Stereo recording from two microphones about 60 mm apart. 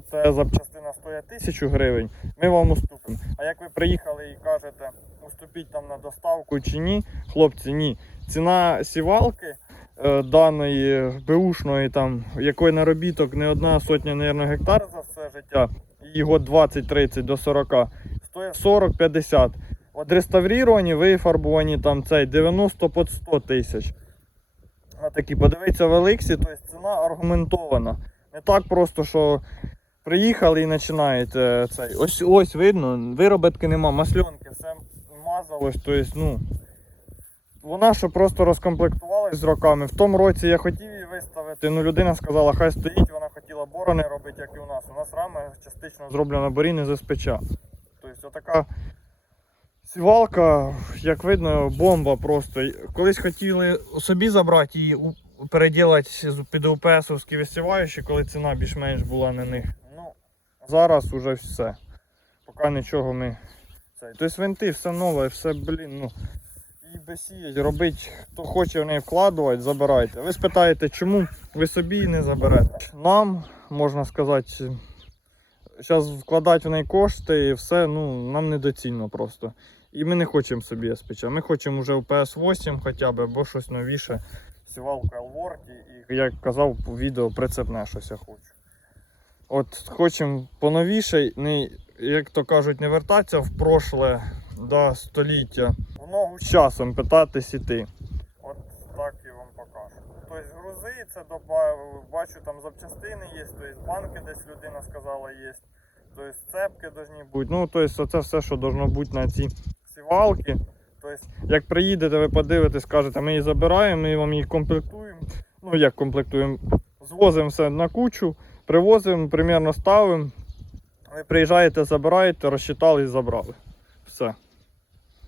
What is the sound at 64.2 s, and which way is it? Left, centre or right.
Speech, right.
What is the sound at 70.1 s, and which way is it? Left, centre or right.
Speech, right.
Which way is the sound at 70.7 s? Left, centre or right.
Right.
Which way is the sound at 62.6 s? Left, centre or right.
Right.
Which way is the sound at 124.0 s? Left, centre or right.
Right.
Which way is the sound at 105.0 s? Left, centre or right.
Right.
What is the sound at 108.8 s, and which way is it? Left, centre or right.
Speech, right.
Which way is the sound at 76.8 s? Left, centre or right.
Right.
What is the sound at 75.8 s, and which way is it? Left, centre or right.
Speech, right.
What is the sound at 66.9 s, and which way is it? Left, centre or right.
Speech, right.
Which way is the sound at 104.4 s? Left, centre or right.
Right.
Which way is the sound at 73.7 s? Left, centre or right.
Right.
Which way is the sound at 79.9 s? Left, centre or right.
Right.